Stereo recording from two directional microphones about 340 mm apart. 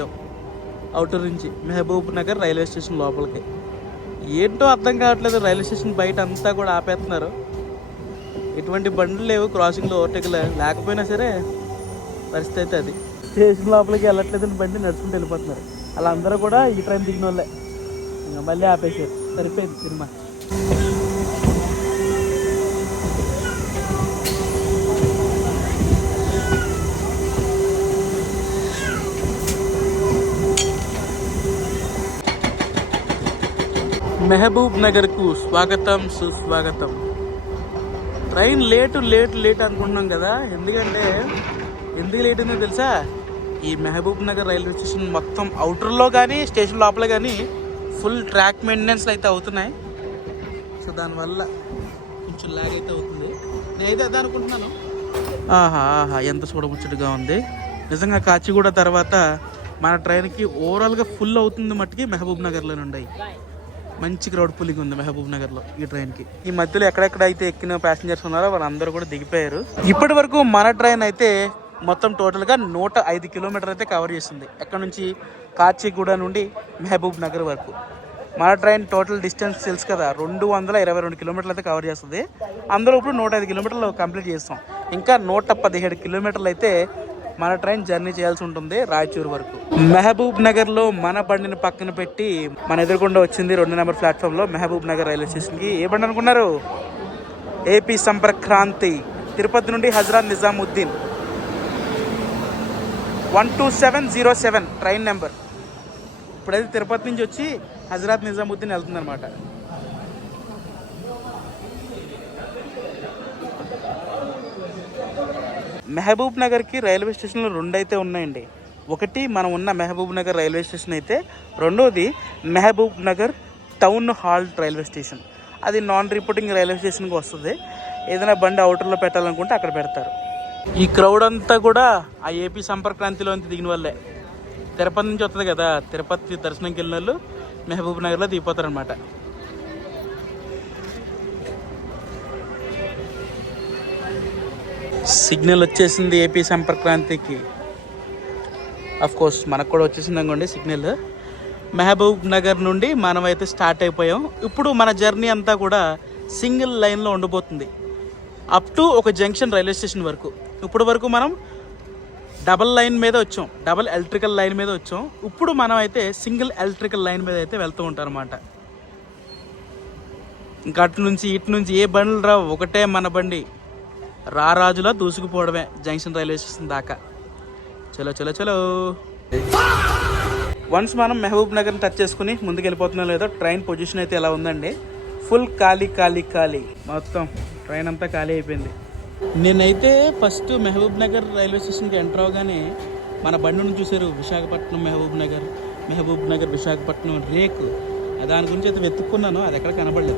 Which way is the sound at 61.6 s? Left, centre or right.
Centre.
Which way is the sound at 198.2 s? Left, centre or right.
Centre.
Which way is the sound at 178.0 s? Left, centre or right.
Centre.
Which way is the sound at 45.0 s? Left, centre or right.
Centre.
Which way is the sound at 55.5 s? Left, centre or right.
Centre.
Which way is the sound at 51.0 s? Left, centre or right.
Centre.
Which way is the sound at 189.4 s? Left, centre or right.
Centre.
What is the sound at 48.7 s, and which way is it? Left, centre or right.
A man's voice, right.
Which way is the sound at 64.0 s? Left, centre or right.
Centre.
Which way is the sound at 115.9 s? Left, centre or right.
Centre.